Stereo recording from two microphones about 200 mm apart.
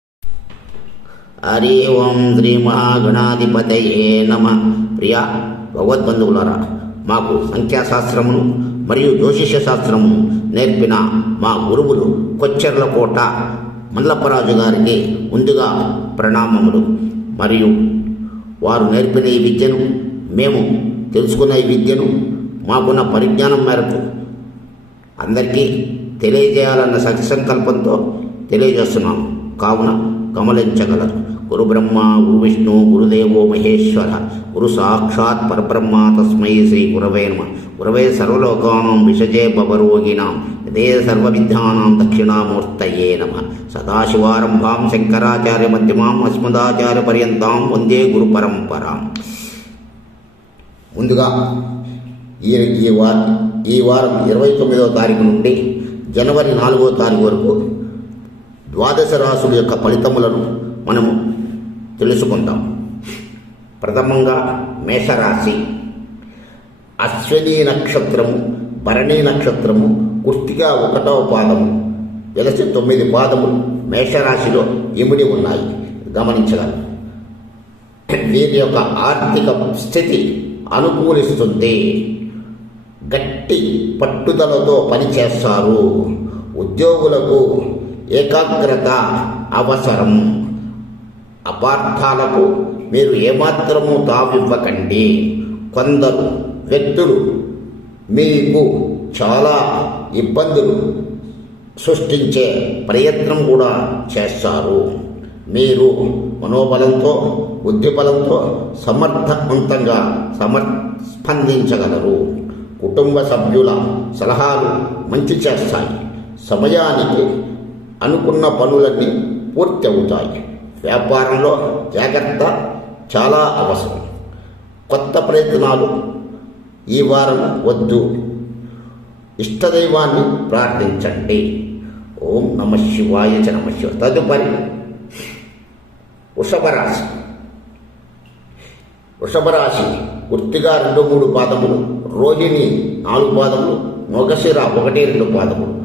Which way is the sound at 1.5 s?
20° left (ahead or behind).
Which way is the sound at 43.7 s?
15° left (ahead or behind).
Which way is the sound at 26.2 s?
15° left (ahead or behind).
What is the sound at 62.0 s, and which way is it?
A man's voice, 20° left (ahead or behind).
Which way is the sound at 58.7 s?
15° left (ahead or behind).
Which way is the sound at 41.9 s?
15° left (ahead or behind).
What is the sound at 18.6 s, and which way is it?
A man's voice, 15° left (ahead or behind).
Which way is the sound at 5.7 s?
15° left (ahead or behind).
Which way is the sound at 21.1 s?
15° left (ahead or behind).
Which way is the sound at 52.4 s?
15° left (ahead or behind).